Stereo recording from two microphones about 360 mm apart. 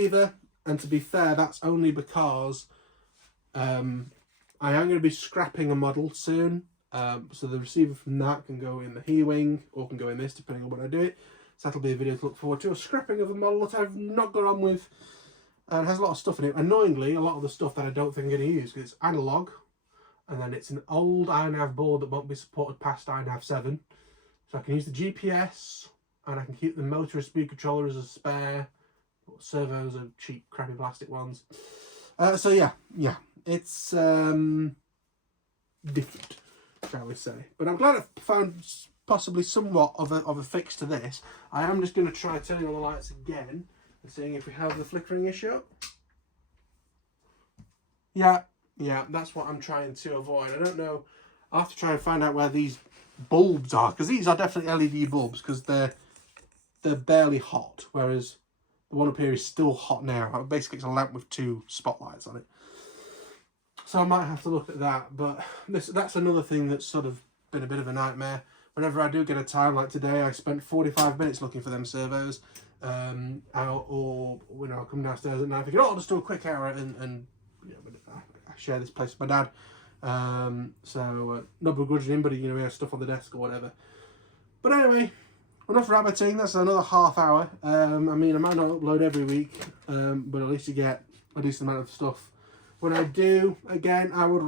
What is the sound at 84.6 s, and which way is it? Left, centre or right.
Speech, centre.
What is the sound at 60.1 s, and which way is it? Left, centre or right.
Speech, centre.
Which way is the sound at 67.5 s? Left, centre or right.
Centre.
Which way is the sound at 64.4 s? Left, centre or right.
Centre.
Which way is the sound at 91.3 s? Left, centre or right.
Centre.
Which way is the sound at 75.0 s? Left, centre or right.
Centre.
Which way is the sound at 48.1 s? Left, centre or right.
Centre.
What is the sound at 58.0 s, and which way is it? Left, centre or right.
Speech, centre.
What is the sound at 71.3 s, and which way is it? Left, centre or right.
Speech, centre.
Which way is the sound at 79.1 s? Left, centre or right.
Centre.